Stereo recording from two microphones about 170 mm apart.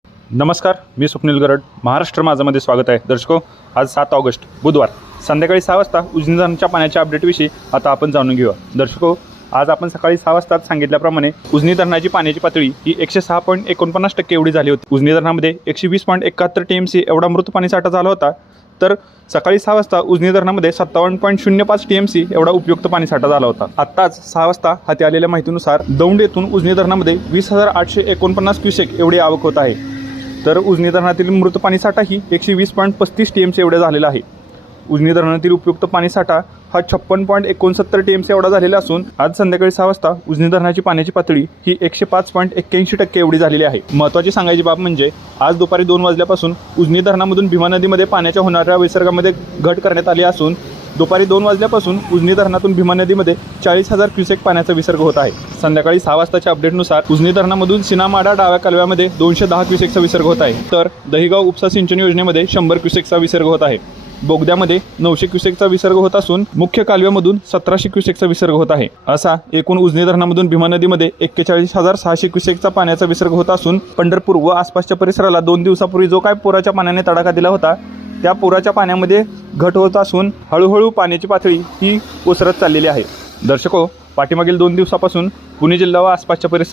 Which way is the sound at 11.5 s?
Centre (ahead or behind).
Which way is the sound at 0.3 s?
10° right (ahead or behind).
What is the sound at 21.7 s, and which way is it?
Speech, 5° right (ahead or behind).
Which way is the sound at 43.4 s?
20° right (ahead or behind).